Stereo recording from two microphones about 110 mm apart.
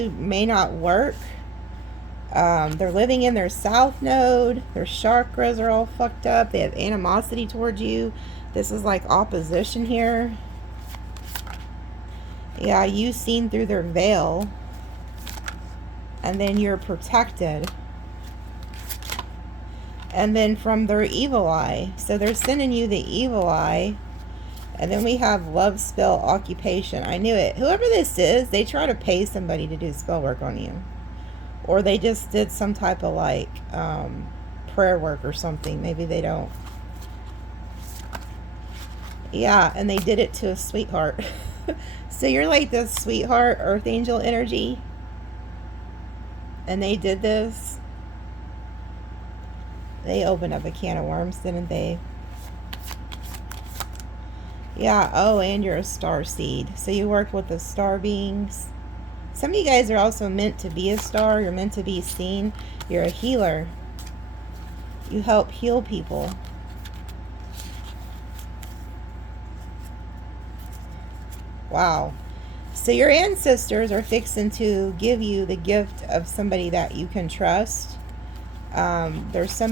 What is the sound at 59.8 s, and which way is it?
Speech, 80° right.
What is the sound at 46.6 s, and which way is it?
Speech, 80° right.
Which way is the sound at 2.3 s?
65° right (ahead or behind).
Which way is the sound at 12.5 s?
65° right (ahead or behind).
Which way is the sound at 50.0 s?
75° right (ahead or behind).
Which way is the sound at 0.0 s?
65° right (ahead or behind).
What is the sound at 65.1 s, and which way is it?
Speech, 70° right (ahead or behind).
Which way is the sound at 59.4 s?
80° right.